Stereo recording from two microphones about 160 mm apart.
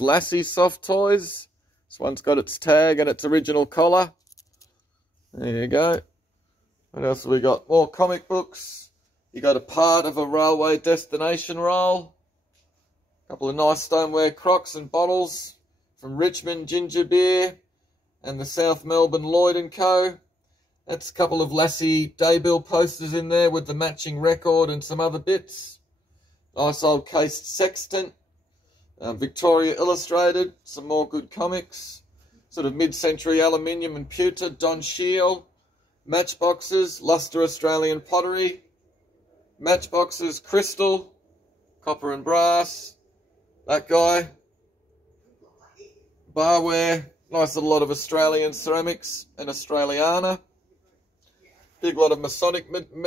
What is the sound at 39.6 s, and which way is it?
Speech, 20° left (ahead or behind).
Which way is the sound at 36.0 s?
25° left (ahead or behind).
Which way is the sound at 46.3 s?
Centre (ahead or behind).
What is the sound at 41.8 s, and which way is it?
A man's voice, 5° left (ahead or behind).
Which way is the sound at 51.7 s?
10° left (ahead or behind).